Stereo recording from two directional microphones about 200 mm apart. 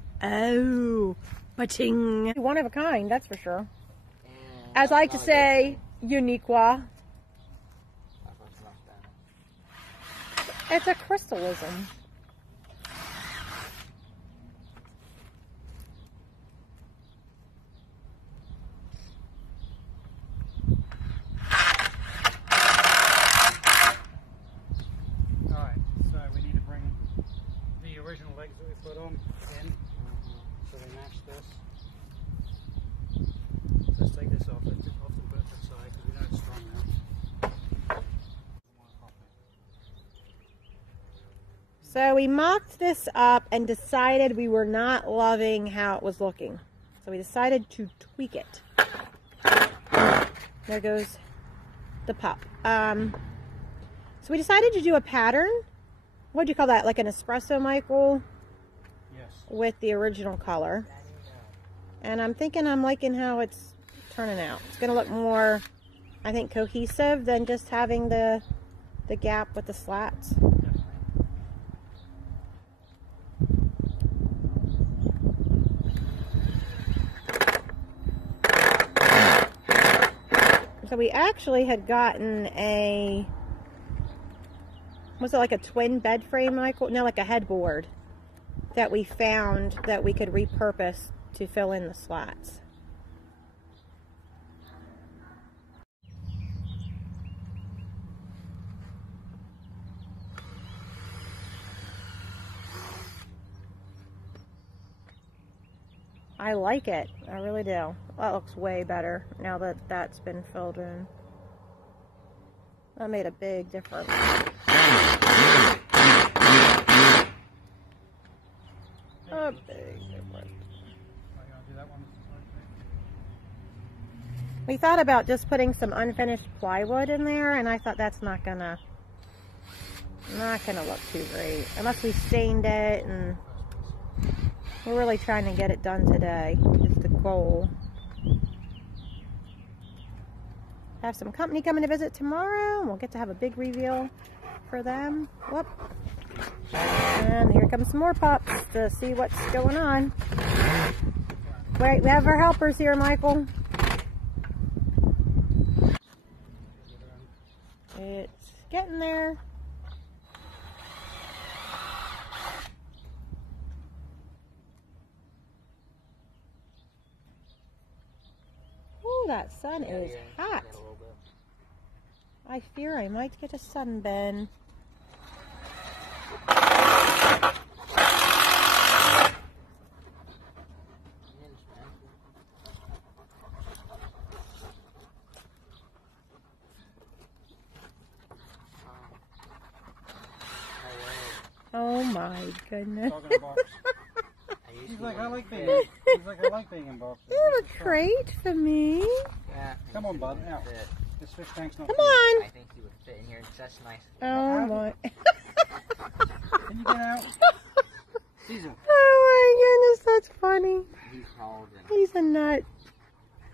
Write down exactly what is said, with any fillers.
Oh, ba-ching. One of a kind, that's for sure. As I like to say, uniqua. It's a crystalism. Legs that we put on in, so they match this. So let's take this off, let's off the both side because we know it's strong now. So we mocked this up and decided we were not loving how it was looking. So we decided to tweak it. There goes the pup. Um, so we decided to do a pattern. What do you call that? Like an espresso, Michael? Yes. With the original color. And I'm thinking I'm liking how it's turning out. It's going to look more, I think, cohesive than just having the the gap with the slats. Definitely. So we actually had gotten a... Was it like a twin bed frame, Michael? No, like a headboard that we found that we could repurpose to fill in the slats. I like it. I really do. That looks way better now that that's been filled in. That made a big difference. A big difference. We thought about just putting some unfinished plywood in there, and I thought that's not gonna not gonna look too great unless we stained it, and we're really trying to get it done today. It's the goal. Have some company coming to visit tomorrow, and we'll get to have a big reveal for them. Whoop. And here comes some more pups to see what's going on. Wait, we have our helpers here, Michael. It's getting there. Ooh, that sun is hot. I fear I might get a sunburn. Oh my goodness. He's like, I like being, he's like, I like being in boxes. You have a crate for me. Yeah. Come on, bud. Out. This fish tank's not Come fit. on. I think he would fit in here just nicely. Oh my. Can you get out? Oh my goodness, that's funny. He's, he's a nut.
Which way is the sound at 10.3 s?
5° right (ahead or behind).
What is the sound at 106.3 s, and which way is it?
Speech, 10° left (ahead or behind).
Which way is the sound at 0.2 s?
Centre (ahead or behind).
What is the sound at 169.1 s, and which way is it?
Speech, 25° left (ahead or behind).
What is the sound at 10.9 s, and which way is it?
Speech, 5° right (ahead or behind).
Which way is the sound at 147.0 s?
10° left (ahead or behind).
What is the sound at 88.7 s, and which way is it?
Speech, centre (ahead or behind).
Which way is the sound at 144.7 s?
Centre (ahead or behind).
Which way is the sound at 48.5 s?
10° left (ahead or behind).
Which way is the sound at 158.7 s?
10° left (ahead or behind).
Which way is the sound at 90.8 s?
35° right (ahead or behind).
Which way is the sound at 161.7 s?
5° right (ahead or behind).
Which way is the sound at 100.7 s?
15° left (ahead or behind).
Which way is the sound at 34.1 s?
Centre (ahead or behind).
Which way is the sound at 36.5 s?
15° right (ahead or behind).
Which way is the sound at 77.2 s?
10° left (ahead or behind).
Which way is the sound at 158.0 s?
15° left (ahead or behind).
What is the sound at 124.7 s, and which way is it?
Speech, centre (ahead or behind).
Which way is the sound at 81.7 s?
10° left (ahead or behind).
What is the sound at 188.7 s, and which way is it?
Dog, centre (ahead or behind).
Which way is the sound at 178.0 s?
Centre (ahead or behind).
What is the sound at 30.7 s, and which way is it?
Vehicle, 15° right (ahead or behind).